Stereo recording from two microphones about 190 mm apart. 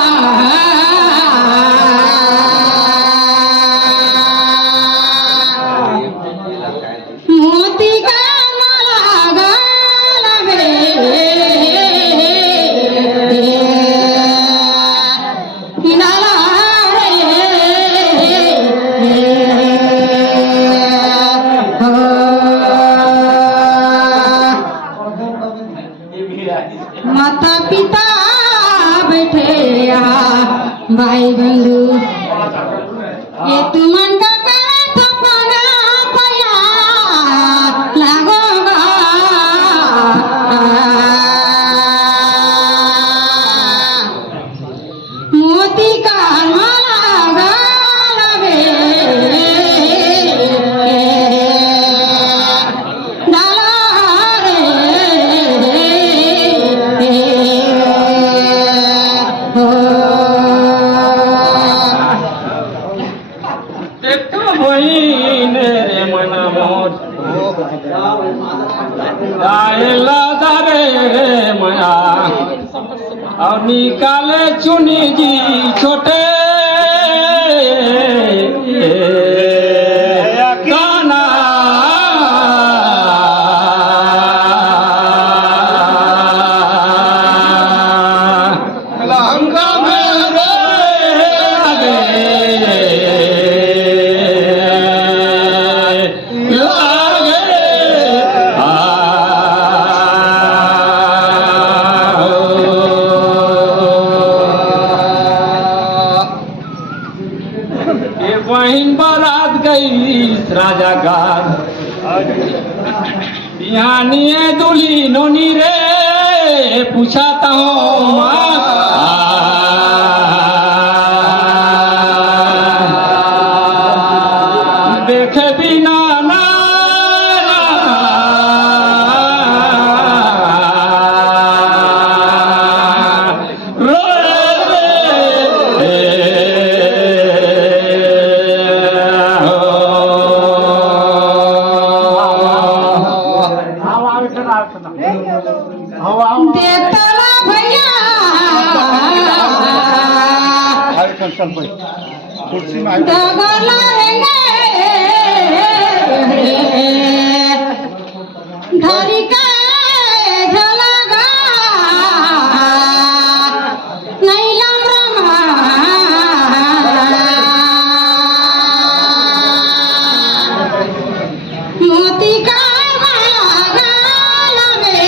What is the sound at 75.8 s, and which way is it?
Music, 35° right (ahead or behind).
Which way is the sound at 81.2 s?
30° right (ahead or behind).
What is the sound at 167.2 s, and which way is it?
Music, 65° right (ahead or behind).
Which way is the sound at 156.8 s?
65° right (ahead or behind).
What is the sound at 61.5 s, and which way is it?
Mantra, 65° right (ahead or behind).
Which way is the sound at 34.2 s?
65° right (ahead or behind).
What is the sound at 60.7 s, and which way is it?
Music, 65° right (ahead or behind).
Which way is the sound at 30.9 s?
65° right (ahead or behind).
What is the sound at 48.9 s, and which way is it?
Music, 65° right (ahead or behind).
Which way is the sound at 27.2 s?
70° right (ahead or behind).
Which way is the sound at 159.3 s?
65° right (ahead or behind).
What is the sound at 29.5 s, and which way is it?
Music, 65° right (ahead or behind).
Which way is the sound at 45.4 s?
65° right (ahead or behind).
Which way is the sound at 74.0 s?
30° right (ahead or behind).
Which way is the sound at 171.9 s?
65° right (ahead or behind).